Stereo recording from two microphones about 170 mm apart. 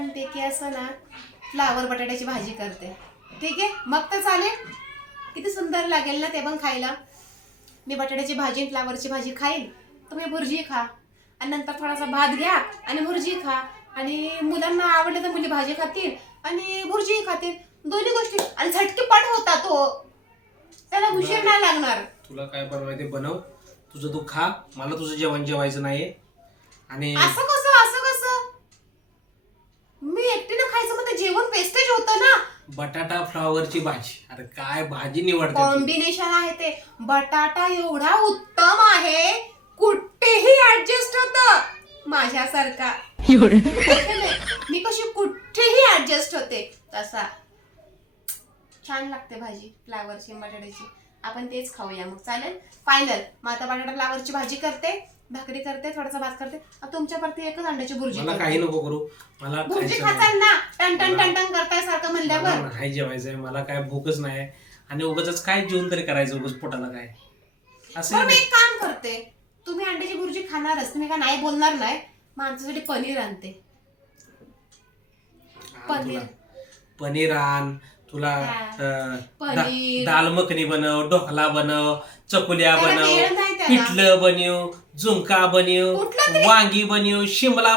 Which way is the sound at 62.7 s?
Centre (ahead or behind).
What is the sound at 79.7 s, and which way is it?
A woman's voice, 20° right (ahead or behind).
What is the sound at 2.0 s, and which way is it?
A woman's voice, 15° right (ahead or behind).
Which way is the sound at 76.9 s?
5° left (ahead or behind).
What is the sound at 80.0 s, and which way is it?
Speech, 5° left (ahead or behind).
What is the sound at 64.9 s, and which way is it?
A man's voice, centre (ahead or behind).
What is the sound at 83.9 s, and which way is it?
Speech, 5° left (ahead or behind).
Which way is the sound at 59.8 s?
15° right (ahead or behind).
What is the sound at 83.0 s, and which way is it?
A child's voice, 20° right (ahead or behind).